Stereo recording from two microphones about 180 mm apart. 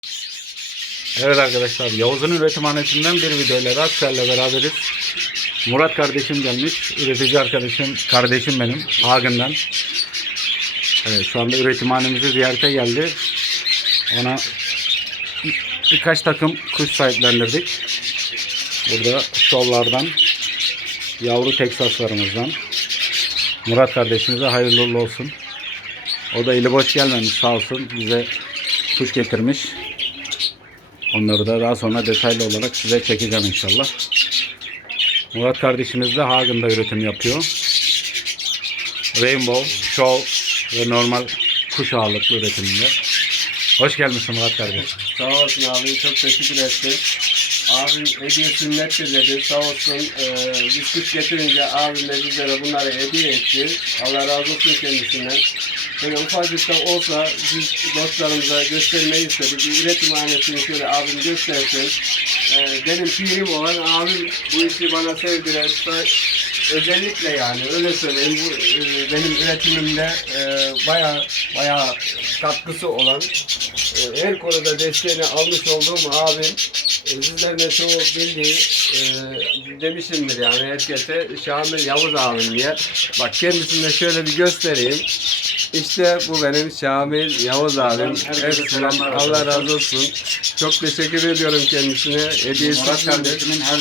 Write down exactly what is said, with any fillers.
Evet arkadaşlar, Yavuz'un üretimhanesinden bir videoyla da sizlerle beraberiz. Murat kardeşim gelmiş. Üretici arkadaşım, kardeşim benim. Hagen'den. Evet, şu anda üretimhanemizi ziyarete geldi. Ona birkaç takım kuş sahiplendirdik. Burada şollardan, yavru teksaslarımızdan. Murat kardeşimize hayırlı uğurlu olsun. O da eli boş gelmemiş, sağ olsun. Bize kuş getirmiş. Onları da daha sonra detaylı olarak size çekeceğim inşallah. Murat kardeşimiz de Hagen'da üretim yapıyor. Rainbow, show ve normal kuş ağırlıklı üretiminde. Hoş gelmişsin Murat kardeş. Sağ olsun abi, çok teşekkür ettim. Abim hediye sünnettir dedi, sağ olsun. Ee, biz kuş getirince abim de bizlere bunları hediye etti. Allah razı olsun kendisinden. Böyle ufacık da olsa biz dostlarımıza göstermeyi istedik. Üretimhanesini şöyle abim göstersin. Ee, benim fiilim olan abim bu işi bana sevdiren, özellikle yani öyle söyleyeyim, bu e, benim üretimimde e, baya baya katkısı olan, e, her konuda desteğini almış olduğum abim. E, sizlerin de çoğu bildiği, e, demişimdir yani herkese, Şamil Yavuz abim diye. Bak kendisini de şöyle bir göstereyim. İşte bu benim Şamil Yavuz abim. Evet, Allah razı olsun. Çok teşekkür ediyorum kendisine. Hediyesi için de.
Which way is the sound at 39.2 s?
10° right (ahead or behind).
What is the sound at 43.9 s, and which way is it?
Speech, 10° right (ahead or behind).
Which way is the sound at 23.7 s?
Centre (ahead or behind).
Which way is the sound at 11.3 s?
5° left (ahead or behind).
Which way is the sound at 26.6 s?
5° left (ahead or behind).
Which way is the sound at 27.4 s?
25° left (ahead or behind).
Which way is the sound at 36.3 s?
10° right (ahead or behind).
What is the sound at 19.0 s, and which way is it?
Speech, 5° left (ahead or behind).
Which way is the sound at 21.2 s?
5° right (ahead or behind).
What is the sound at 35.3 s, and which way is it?
Rub, 5° right (ahead or behind).